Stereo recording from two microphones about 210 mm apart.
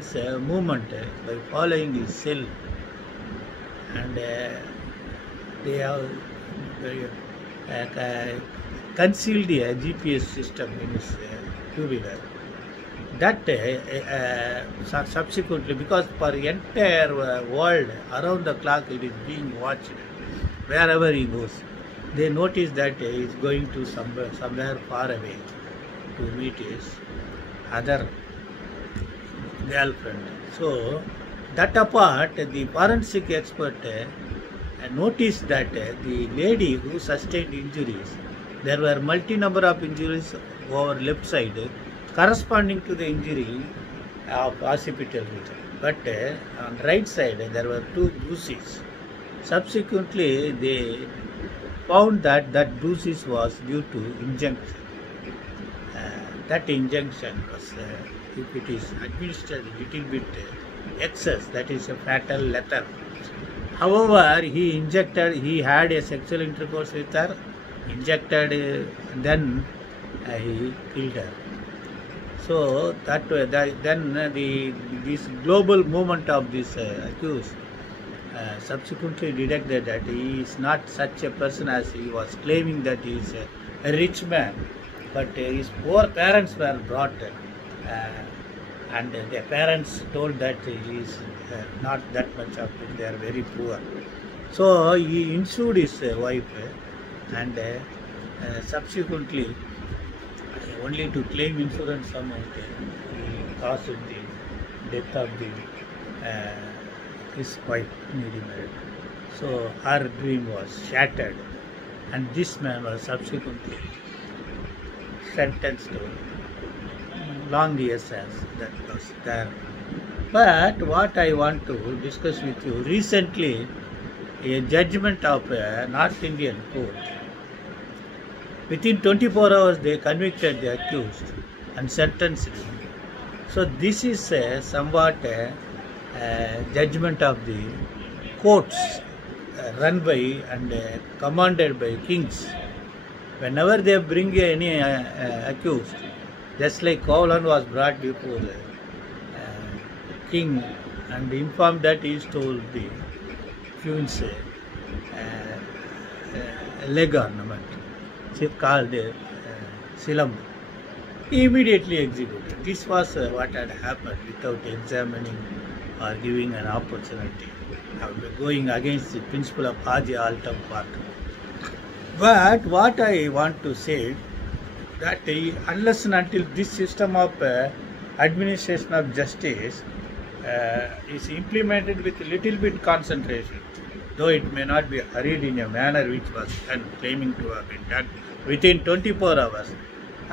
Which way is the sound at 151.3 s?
5° right (ahead or behind).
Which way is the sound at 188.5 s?
5° right (ahead or behind).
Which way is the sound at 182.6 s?
Centre (ahead or behind).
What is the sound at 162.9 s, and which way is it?
A man's voice, centre (ahead or behind).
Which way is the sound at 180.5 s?
5° left (ahead or behind).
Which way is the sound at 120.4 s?
Centre (ahead or behind).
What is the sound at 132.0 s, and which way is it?
A man's voice, 5° right (ahead or behind).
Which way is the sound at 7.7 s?
Centre (ahead or behind).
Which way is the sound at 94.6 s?
5° right (ahead or behind).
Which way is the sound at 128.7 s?
Centre (ahead or behind).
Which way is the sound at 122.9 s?
Centre (ahead or behind).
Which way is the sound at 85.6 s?
Centre (ahead or behind).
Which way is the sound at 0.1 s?
Centre (ahead or behind).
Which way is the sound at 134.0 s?
Centre (ahead or behind).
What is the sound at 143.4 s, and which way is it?
A man's voice, 5° right (ahead or behind).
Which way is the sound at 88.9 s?
5° right (ahead or behind).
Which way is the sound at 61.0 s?
Centre (ahead or behind).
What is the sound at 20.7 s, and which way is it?
Speech, 5° right (ahead or behind).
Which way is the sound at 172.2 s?
Centre (ahead or behind).